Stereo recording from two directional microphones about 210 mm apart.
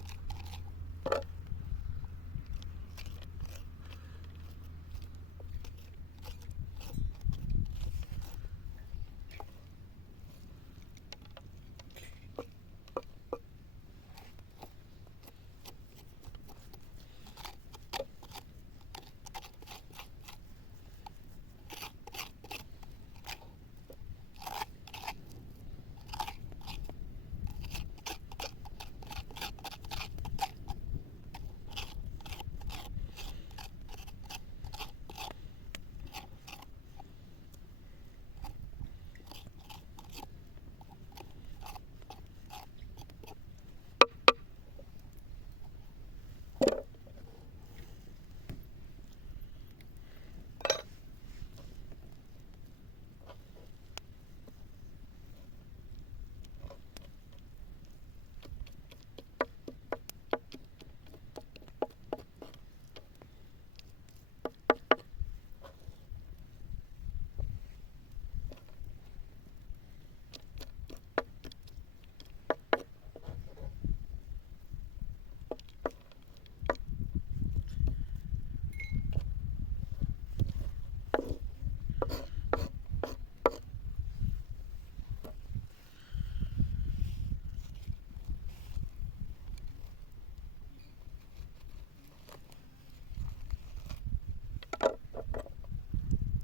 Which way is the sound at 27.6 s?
Centre (ahead or behind).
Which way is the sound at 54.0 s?
10° left (ahead or behind).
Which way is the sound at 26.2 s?
Centre (ahead or behind).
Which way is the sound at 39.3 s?
Centre (ahead or behind).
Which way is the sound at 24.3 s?
Centre (ahead or behind).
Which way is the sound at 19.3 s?
Centre (ahead or behind).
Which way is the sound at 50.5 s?
20° left (ahead or behind).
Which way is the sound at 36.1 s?
Centre (ahead or behind).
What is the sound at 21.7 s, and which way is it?
Filing, 5° left (ahead or behind).